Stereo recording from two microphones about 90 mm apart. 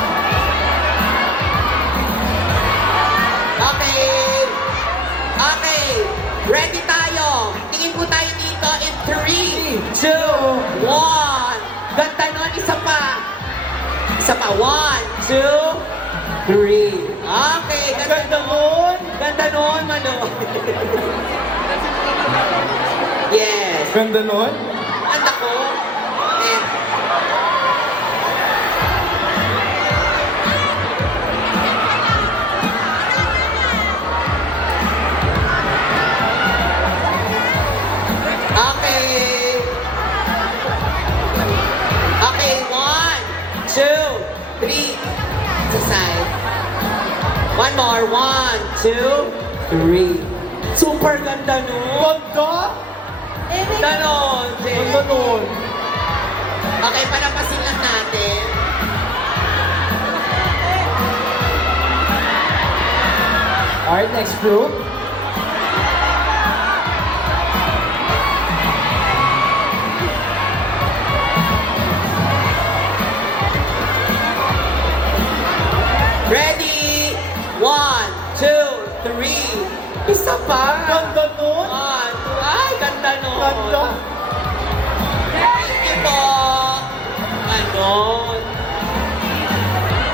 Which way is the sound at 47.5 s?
15° right (ahead or behind).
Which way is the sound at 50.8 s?
15° right (ahead or behind).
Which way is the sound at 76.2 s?
15° right (ahead or behind).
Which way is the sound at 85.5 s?
15° right (ahead or behind).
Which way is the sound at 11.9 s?
15° right (ahead or behind).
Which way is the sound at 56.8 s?
15° right (ahead or behind).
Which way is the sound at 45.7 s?
15° right (ahead or behind).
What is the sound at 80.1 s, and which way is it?
Music, 15° right (ahead or behind).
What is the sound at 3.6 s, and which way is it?
Music, 20° right (ahead or behind).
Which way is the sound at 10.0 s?
15° right (ahead or behind).